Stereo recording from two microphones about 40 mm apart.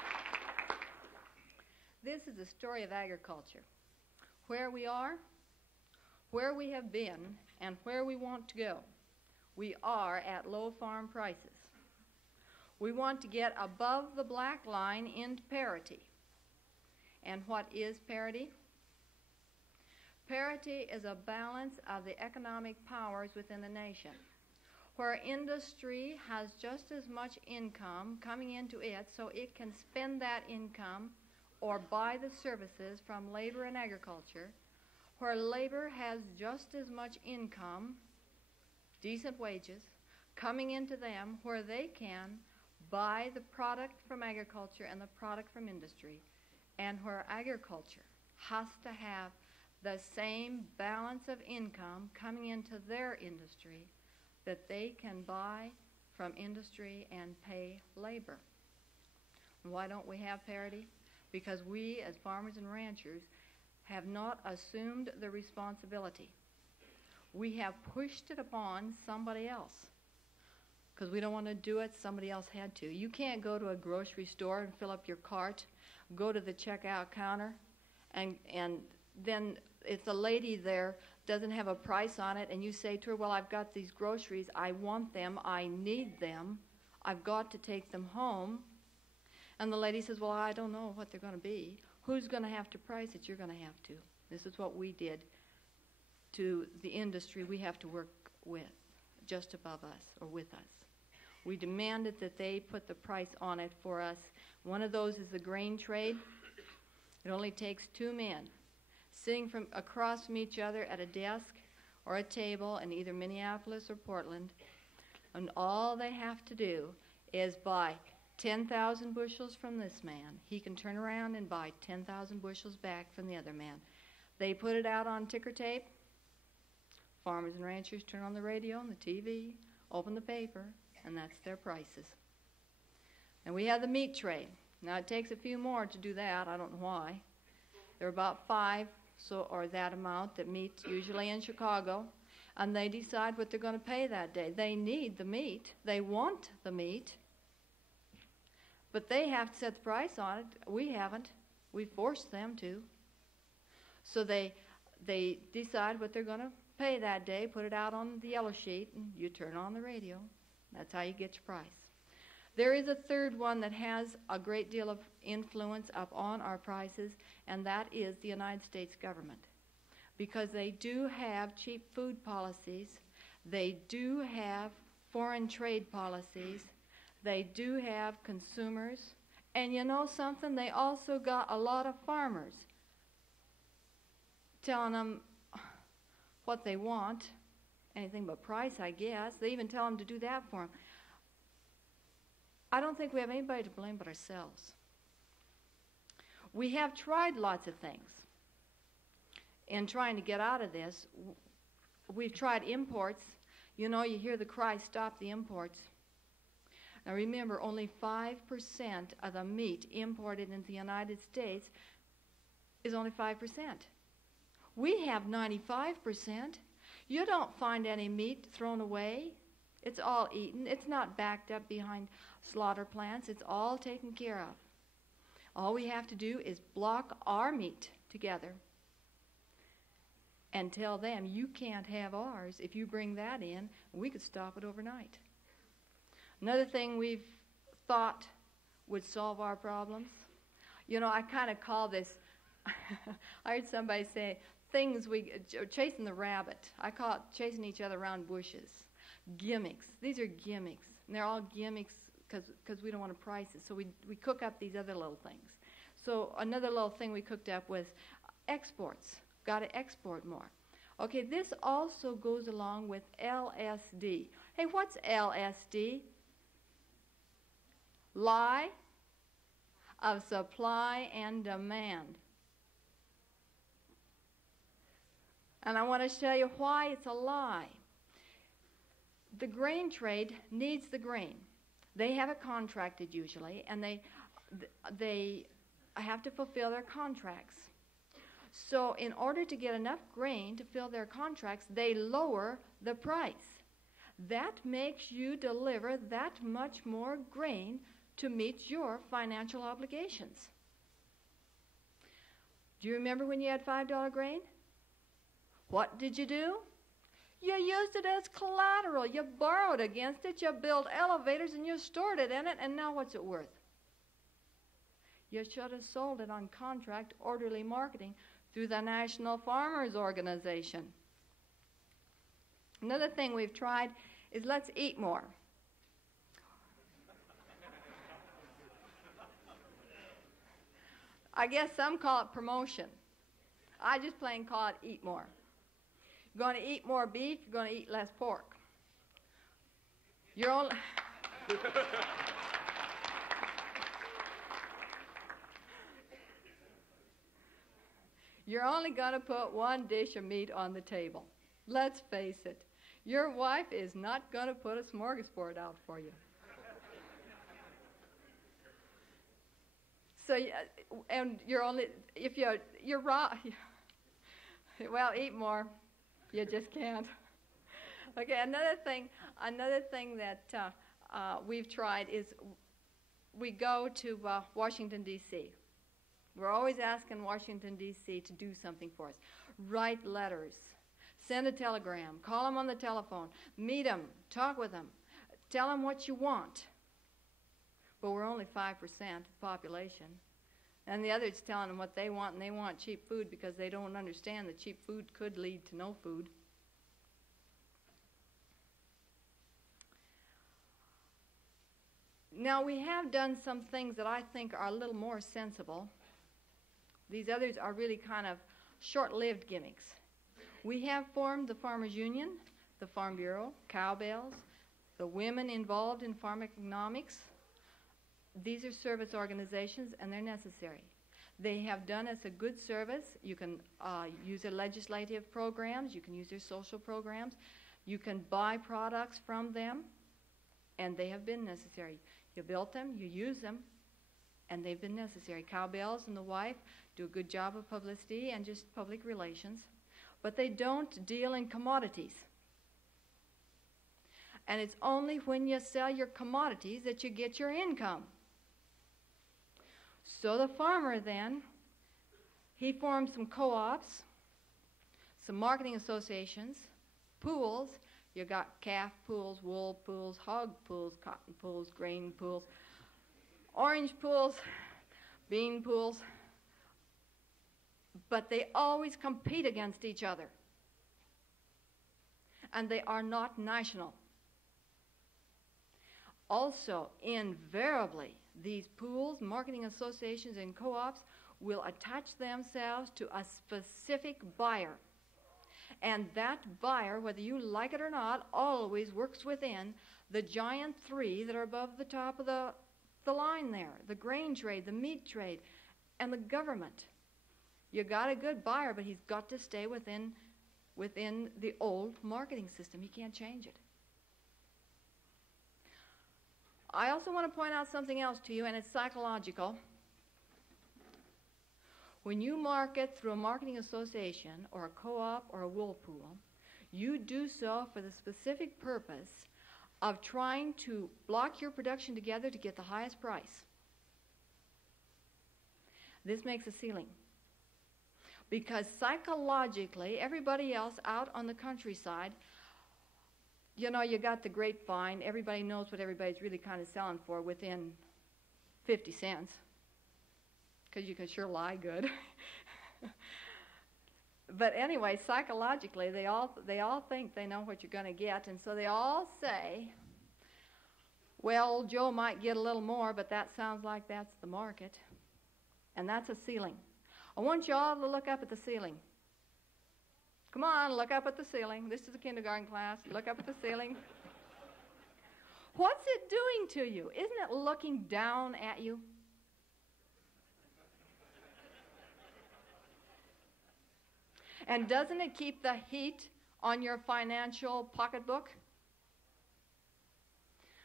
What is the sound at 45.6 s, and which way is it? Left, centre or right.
A woman's voice, right.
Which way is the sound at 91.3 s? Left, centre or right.
Centre.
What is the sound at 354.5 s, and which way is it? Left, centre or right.
A woman's voice, right.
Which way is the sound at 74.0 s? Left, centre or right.
Right.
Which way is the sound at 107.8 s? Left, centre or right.
Right.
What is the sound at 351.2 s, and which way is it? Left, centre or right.
Speech, centre.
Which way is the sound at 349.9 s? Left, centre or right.
Right.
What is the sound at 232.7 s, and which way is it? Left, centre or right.
A woman's voice, right.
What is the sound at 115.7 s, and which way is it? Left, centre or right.
A woman's voice, right.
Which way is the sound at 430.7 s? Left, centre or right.
Right.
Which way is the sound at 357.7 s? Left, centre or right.
Right.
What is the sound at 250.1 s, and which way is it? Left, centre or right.
A woman's voice, right.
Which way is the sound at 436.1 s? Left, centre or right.
Right.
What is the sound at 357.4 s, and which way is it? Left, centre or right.
Chatter, right.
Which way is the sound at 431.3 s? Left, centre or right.
Right.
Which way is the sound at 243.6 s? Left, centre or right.
Right.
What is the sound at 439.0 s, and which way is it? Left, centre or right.
A woman's voice, right.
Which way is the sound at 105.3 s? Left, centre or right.
Right.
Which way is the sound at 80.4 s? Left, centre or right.
Right.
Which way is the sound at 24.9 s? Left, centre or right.
Right.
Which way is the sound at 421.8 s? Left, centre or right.
Right.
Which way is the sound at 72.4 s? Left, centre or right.
Right.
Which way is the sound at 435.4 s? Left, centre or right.
Right.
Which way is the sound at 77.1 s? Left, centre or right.
Right.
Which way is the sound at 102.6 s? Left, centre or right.
Right.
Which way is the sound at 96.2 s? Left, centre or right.
Right.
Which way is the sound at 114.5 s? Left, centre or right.
Right.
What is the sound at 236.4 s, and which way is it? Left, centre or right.
A woman's voice, right.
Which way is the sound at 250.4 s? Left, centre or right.
Right.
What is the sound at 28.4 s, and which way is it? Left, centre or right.
A woman's voice, right.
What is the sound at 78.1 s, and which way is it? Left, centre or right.
Speech, right.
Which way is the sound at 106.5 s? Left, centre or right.
Right.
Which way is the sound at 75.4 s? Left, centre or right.
Right.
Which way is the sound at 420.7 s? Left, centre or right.
Right.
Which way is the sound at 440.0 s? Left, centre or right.
Right.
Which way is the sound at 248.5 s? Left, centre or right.
Right.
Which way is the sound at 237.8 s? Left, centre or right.
Right.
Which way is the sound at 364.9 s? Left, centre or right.
Right.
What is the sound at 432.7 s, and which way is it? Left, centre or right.
Speech, right.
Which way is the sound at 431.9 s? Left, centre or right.
Right.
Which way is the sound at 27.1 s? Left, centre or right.
Centre.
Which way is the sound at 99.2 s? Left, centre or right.
Right.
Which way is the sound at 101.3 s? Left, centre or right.
Right.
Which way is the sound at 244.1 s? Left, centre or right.
Right.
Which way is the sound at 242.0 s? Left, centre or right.
Right.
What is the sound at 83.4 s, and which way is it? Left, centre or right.
Speech, right.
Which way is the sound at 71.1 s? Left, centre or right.
Centre.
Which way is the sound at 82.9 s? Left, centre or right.
Right.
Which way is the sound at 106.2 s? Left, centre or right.
Right.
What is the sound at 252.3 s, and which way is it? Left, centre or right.
Speech, right.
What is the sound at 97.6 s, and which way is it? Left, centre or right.
A woman's voice, right.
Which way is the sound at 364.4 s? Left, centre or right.
Centre.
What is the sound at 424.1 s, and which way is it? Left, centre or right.
Speech, right.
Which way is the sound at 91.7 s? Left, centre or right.
Right.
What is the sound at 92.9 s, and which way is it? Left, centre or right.
A woman's voice, right.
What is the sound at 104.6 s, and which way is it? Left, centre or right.
Speech, right.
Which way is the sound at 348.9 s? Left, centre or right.
Right.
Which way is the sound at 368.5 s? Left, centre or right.
Right.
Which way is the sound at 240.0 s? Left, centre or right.
Right.